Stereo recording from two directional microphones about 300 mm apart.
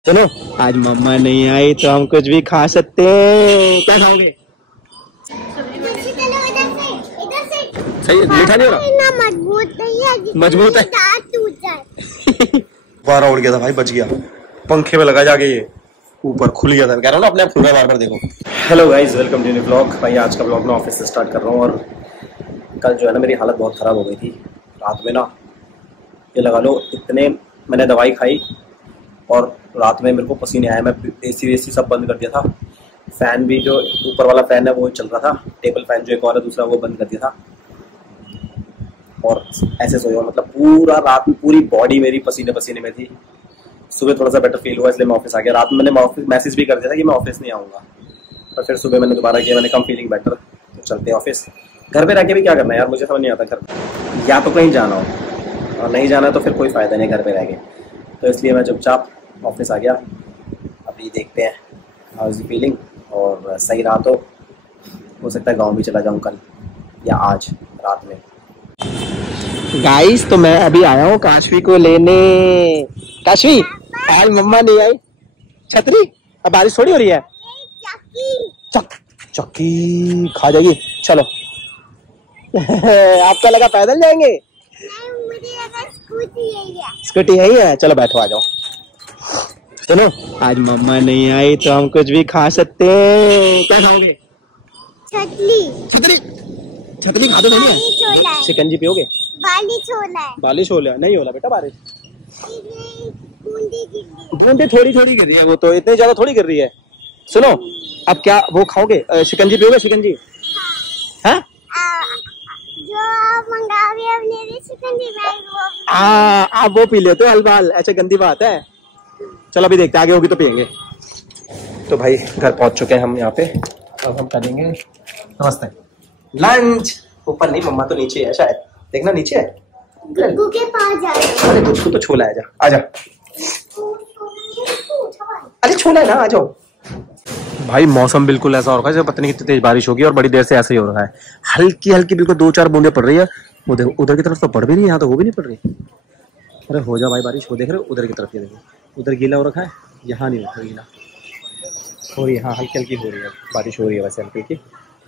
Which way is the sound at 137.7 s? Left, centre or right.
Centre.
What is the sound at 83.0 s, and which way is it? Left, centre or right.
Speech, centre.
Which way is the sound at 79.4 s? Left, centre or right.
Centre.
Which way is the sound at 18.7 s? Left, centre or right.
Centre.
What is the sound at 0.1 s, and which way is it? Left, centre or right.
Speech, left.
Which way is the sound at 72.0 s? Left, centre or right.
Centre.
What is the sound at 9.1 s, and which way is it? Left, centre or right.
Speech, centre.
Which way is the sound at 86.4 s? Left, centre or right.
Centre.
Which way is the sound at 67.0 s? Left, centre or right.
Centre.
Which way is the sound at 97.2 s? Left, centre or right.
Centre.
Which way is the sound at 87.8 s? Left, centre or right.
Centre.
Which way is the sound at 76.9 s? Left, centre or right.
Centre.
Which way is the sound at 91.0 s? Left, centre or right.
Centre.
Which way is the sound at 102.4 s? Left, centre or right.
Centre.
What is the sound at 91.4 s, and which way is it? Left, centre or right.
A child's voice, centre.